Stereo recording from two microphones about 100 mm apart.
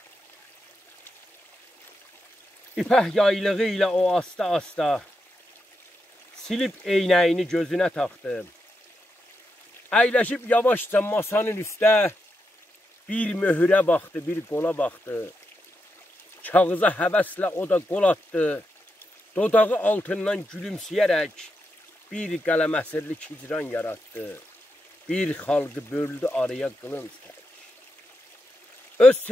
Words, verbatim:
İpək yaylığı ilə o asta-asta silib eynəyini gözünə taxdı. Əyləşib yavaşca masanın üstə bir möhürə baxdı, bir qola baxdı. Kağıza həvəslə o da qol atdı. Dodağı altından gülümsəyərək bir qələm əsirlik hicran yaratdı. Bir xalqı böldü araya qılınc tək. Öz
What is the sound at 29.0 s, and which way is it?
Speech, 10° left (ahead or behind).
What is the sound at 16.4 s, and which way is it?
Speech, 15° left (ahead or behind).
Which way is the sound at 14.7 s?
15° left (ahead or behind).